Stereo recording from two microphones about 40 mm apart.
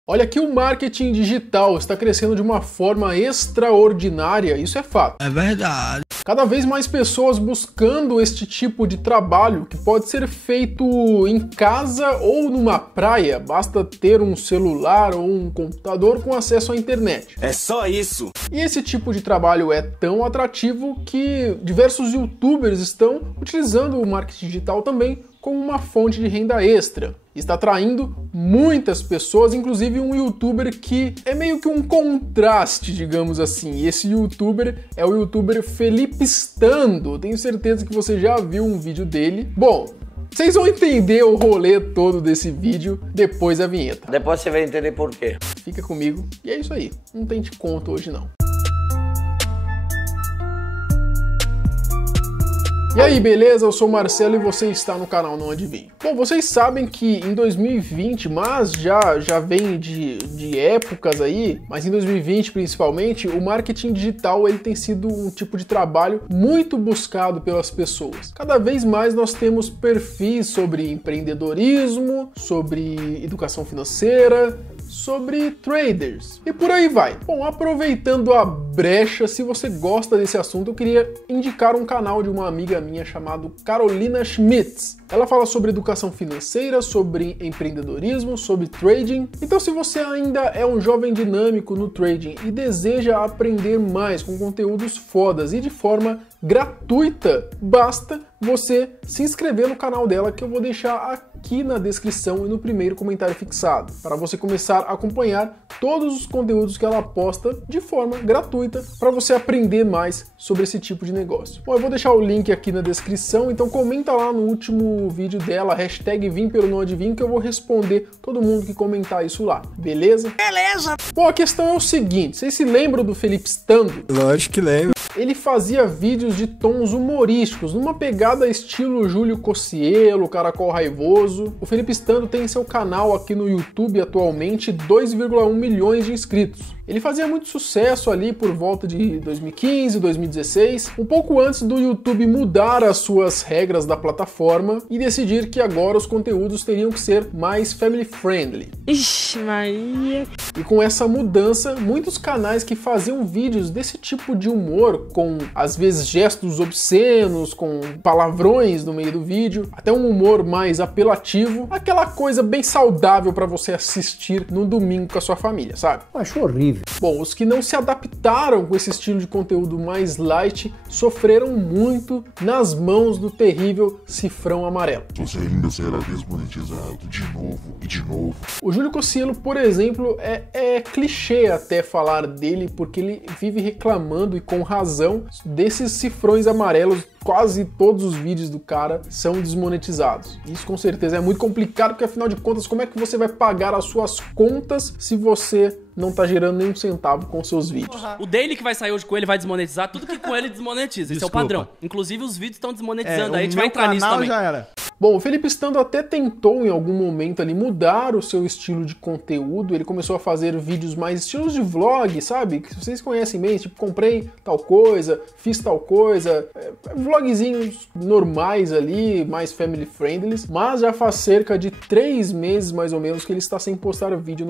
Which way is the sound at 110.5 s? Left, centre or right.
Centre.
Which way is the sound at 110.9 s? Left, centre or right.
Right.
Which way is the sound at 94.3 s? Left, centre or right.
Centre.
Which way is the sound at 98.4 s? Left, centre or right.
Centre.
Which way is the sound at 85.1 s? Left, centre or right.
Centre.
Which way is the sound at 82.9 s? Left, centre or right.
Centre.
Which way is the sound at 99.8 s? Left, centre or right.
Right.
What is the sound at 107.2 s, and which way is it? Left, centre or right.
Speech, right.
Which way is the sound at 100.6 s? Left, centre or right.
Right.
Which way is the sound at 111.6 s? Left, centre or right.
Centre.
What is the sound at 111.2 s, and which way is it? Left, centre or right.
Speech, centre.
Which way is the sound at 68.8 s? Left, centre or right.
Right.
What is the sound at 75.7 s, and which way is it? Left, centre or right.
Speech, centre.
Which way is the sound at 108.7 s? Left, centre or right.
Centre.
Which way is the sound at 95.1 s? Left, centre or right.
Centre.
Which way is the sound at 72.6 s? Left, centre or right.
Centre.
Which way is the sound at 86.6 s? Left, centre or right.
Centre.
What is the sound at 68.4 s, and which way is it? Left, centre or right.
Speech, centre.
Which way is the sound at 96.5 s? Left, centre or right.
Centre.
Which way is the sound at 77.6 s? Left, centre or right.
Right.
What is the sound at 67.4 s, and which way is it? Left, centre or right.
Speech, right.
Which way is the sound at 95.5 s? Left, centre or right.
Centre.